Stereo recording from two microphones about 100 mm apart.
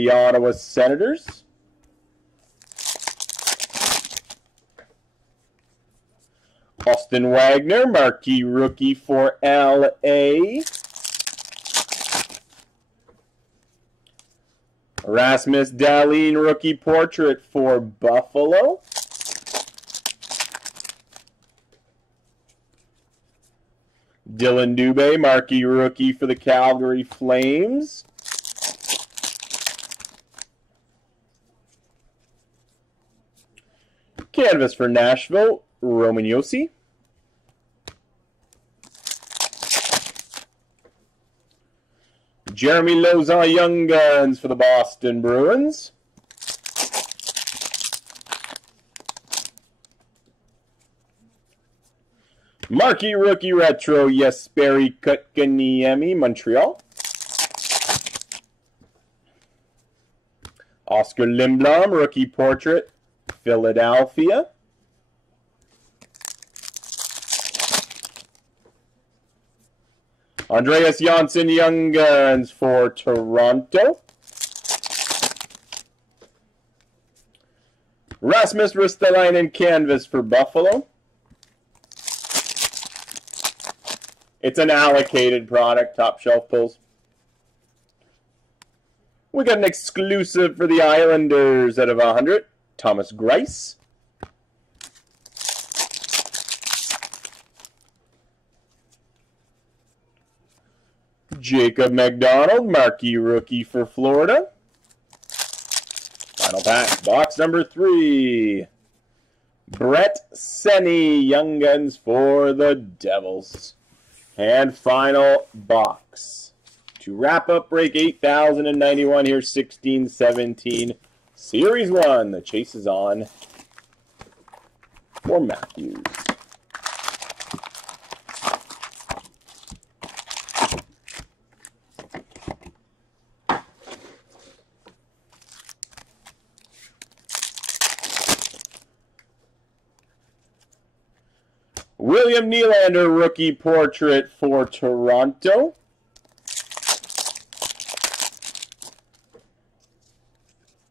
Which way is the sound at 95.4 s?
5° left (ahead or behind).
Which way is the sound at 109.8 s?
10° left (ahead or behind).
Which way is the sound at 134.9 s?
10° right (ahead or behind).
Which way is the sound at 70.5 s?
5° left (ahead or behind).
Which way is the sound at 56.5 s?
Centre (ahead or behind).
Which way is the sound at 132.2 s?
15° left (ahead or behind).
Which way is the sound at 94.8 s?
Centre (ahead or behind).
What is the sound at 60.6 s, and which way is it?
Speech, 5° left (ahead or behind).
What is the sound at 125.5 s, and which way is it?
Speech, 15° right (ahead or behind).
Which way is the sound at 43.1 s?
5° left (ahead or behind).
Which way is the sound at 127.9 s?
10° left (ahead or behind).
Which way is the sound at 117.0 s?
10° left (ahead or behind).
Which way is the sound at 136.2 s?
Centre (ahead or behind).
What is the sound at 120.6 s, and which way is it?
Speech, centre (ahead or behind).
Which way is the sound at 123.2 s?
10° right (ahead or behind).